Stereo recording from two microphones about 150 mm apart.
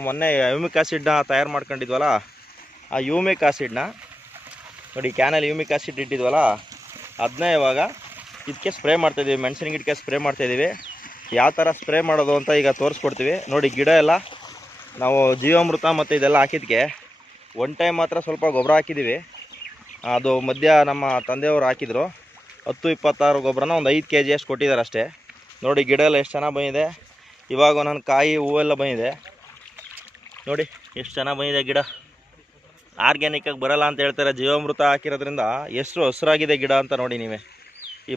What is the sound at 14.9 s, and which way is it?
Speech, 15° left (ahead or behind).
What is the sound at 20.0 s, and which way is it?
Speech, 5° left (ahead or behind).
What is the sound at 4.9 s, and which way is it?
Speech, 10° right (ahead or behind).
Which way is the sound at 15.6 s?
Centre (ahead or behind).